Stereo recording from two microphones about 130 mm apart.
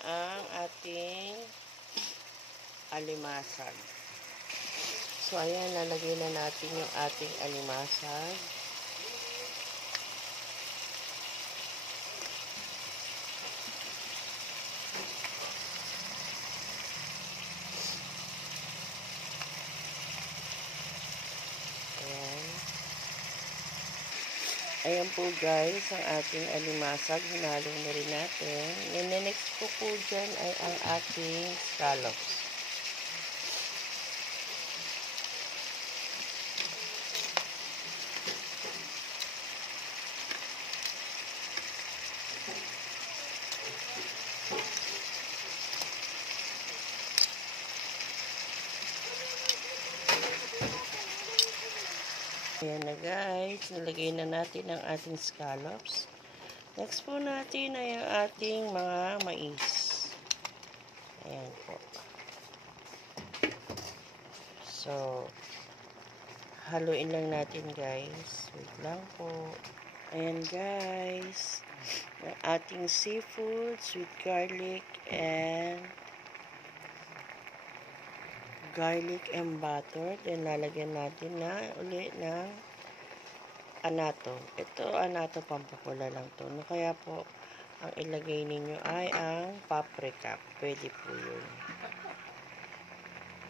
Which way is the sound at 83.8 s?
5° right (ahead or behind).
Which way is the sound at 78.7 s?
20° left (ahead or behind).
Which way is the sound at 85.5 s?
10° left (ahead or behind).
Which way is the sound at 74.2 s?
15° left (ahead or behind).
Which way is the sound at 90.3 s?
15° left (ahead or behind).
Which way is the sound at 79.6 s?
10° right (ahead or behind).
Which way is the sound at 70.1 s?
15° left (ahead or behind).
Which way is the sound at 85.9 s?
5° right (ahead or behind).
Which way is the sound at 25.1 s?
5° right (ahead or behind).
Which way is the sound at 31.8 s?
10° right (ahead or behind).